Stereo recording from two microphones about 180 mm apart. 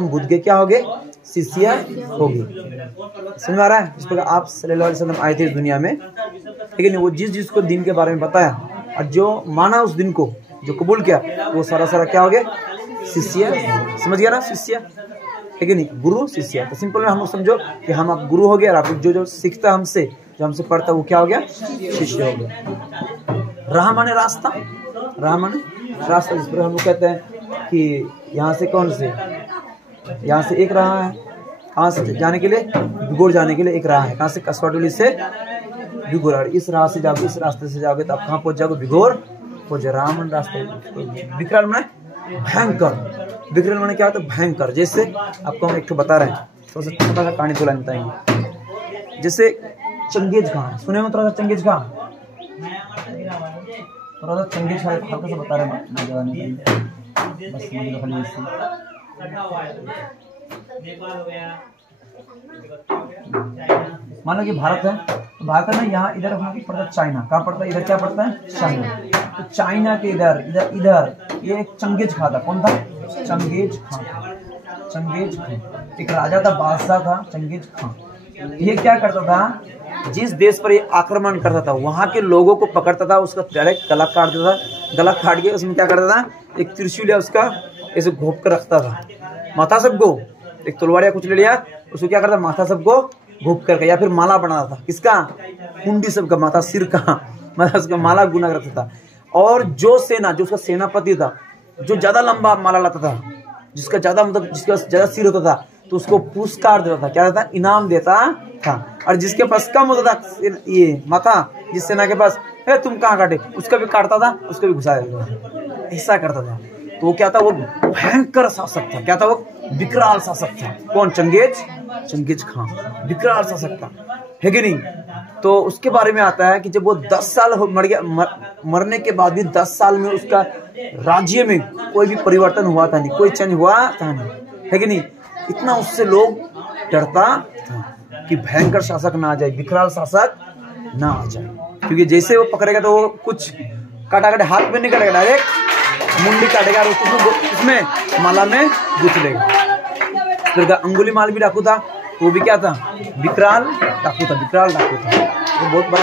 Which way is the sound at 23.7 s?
20° right (ahead or behind).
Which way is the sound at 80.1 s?
10° right (ahead or behind).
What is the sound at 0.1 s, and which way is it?
A man's voice, 15° right (ahead or behind).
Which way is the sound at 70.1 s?
10° right (ahead or behind).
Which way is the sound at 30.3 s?
20° right (ahead or behind).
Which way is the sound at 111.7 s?
15° right (ahead or behind).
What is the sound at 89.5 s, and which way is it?
Speech, 5° right (ahead or behind).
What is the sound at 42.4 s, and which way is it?
A man's voice, 20° right (ahead or behind).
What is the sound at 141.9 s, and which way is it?
A man's voice, 15° right (ahead or behind).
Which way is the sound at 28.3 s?
20° right (ahead or behind).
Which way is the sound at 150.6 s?
10° right (ahead or behind).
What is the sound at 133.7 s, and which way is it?
A man's voice, 15° right (ahead or behind).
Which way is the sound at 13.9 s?
15° right (ahead or behind).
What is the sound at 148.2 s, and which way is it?
A man's voice, 10° right (ahead or behind).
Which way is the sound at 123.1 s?
10° right (ahead or behind).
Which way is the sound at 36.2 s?
15° right (ahead or behind).